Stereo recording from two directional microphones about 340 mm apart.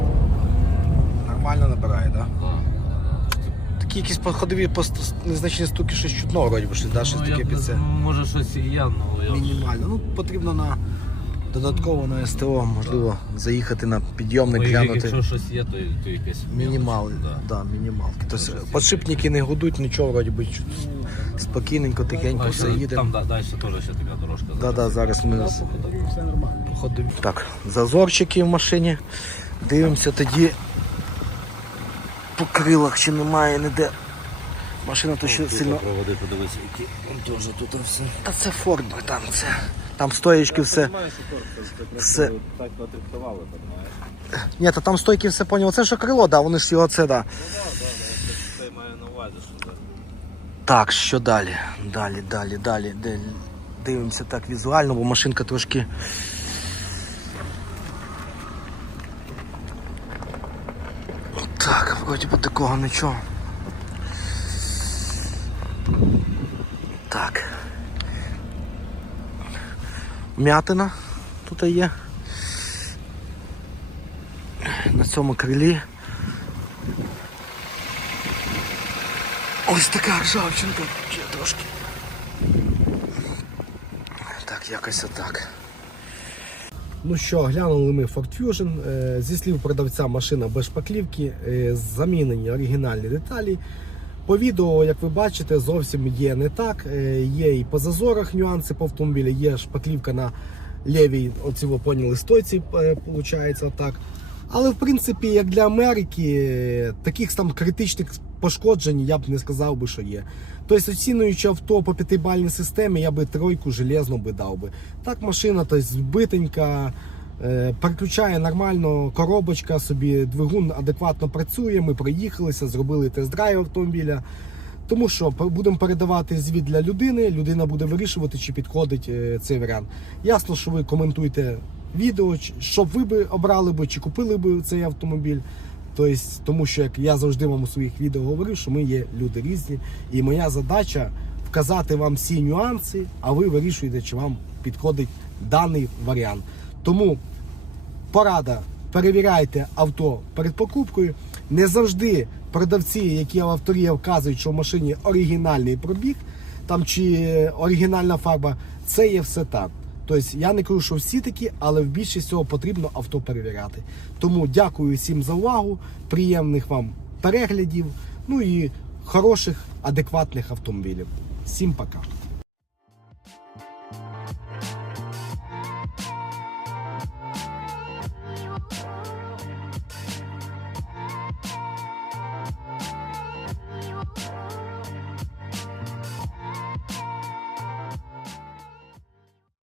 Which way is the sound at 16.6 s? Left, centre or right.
Centre.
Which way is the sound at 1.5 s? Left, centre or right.
Centre.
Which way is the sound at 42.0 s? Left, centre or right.
Centre.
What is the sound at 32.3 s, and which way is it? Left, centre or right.
Speech, centre.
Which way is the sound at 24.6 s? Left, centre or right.
Centre.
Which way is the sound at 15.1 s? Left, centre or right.
Left.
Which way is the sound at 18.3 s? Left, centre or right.
Centre.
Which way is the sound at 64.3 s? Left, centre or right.
Centre.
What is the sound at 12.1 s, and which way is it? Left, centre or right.
Speech, centre.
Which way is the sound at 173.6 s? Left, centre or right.
Centre.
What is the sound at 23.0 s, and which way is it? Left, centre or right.
Speech, left.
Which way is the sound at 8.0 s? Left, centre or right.
Left.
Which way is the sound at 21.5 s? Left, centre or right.
Centre.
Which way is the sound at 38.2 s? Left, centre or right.
Centre.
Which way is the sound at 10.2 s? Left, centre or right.
Centre.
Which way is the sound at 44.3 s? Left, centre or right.
Centre.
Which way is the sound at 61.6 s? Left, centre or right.
Centre.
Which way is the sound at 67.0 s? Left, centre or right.
Centre.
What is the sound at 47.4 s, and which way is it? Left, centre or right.
Hiss, centre.